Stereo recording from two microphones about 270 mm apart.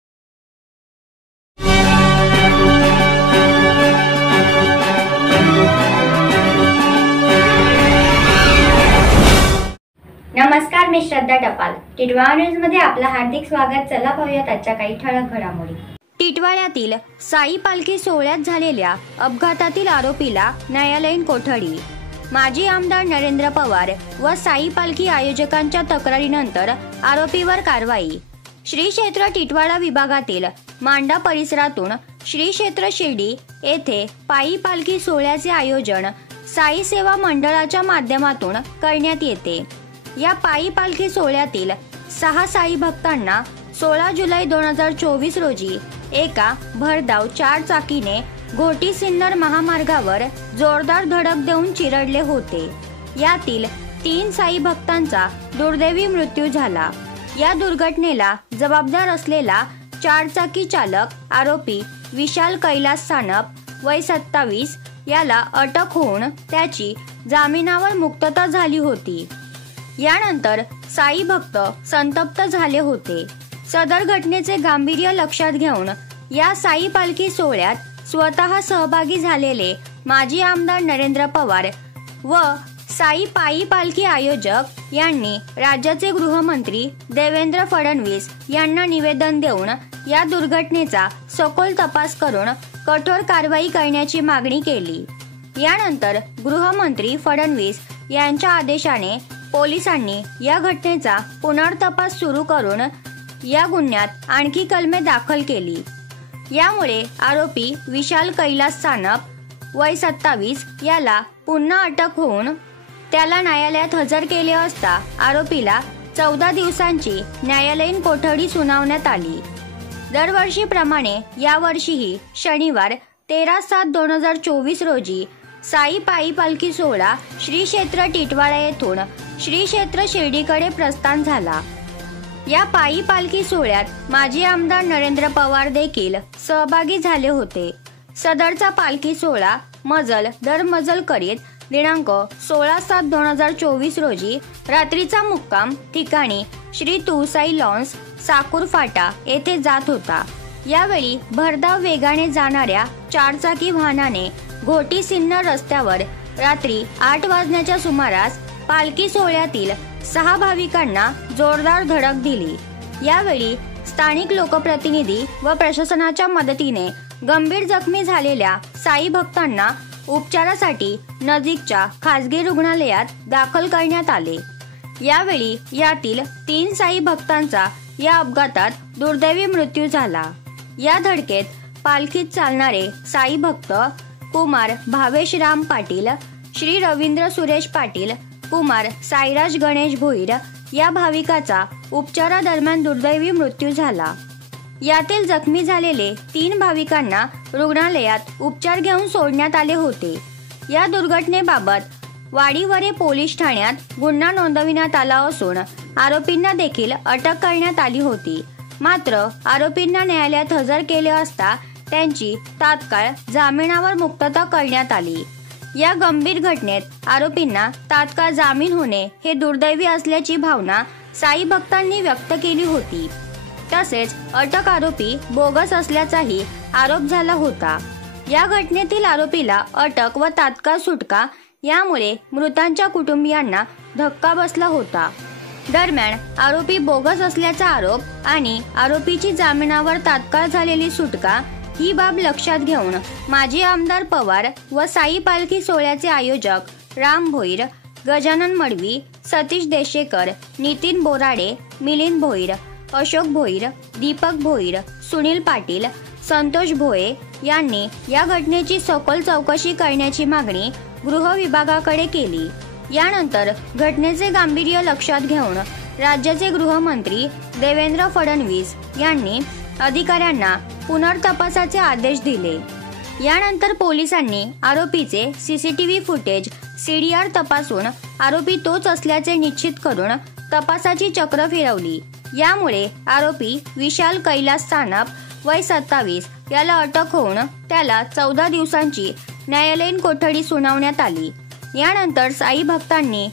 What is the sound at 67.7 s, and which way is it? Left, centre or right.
Speech, left.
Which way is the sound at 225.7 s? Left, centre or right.
Left.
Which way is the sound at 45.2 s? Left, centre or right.
Left.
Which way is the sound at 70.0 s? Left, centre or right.
Left.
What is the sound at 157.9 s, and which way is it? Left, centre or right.
A woman's voice, left.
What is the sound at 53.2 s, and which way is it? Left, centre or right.
A woman's voice, left.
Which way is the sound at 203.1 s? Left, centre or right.
Left.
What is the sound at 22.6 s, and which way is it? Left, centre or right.
A woman's voice, left.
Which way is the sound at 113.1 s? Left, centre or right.
Left.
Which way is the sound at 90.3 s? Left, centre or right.
Left.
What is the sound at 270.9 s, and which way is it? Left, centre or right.
A woman's voice, left.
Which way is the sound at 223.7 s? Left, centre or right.
Left.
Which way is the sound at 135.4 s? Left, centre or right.
Left.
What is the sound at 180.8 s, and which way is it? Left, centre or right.
Speech, left.